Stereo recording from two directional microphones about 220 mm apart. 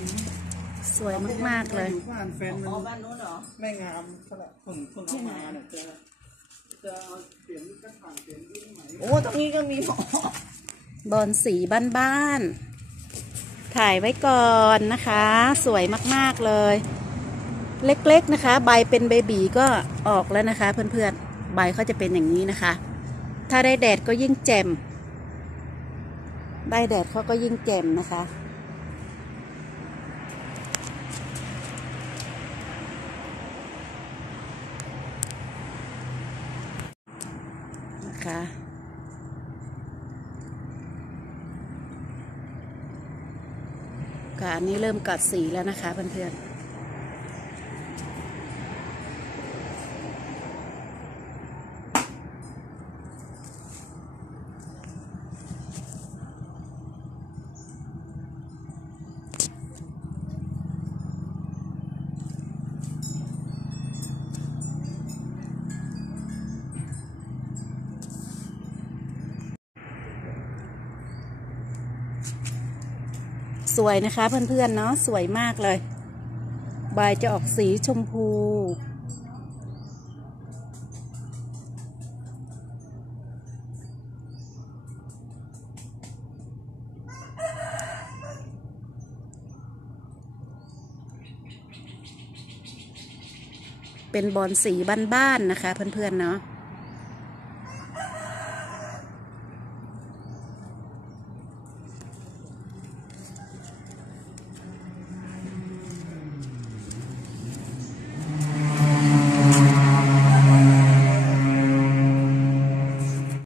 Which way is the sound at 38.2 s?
Centre (ahead or behind).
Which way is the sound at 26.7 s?
15° left (ahead or behind).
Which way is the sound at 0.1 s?
Centre (ahead or behind).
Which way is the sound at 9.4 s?
35° right (ahead or behind).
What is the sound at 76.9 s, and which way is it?
A woman's voice, 5° left (ahead or behind).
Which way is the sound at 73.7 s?
Centre (ahead or behind).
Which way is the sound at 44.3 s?
Centre (ahead or behind).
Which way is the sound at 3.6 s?
40° left (ahead or behind).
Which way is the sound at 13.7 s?
Centre (ahead or behind).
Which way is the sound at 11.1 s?
Centre (ahead or behind).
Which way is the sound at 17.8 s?
Centre (ahead or behind).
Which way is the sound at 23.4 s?
Centre (ahead or behind).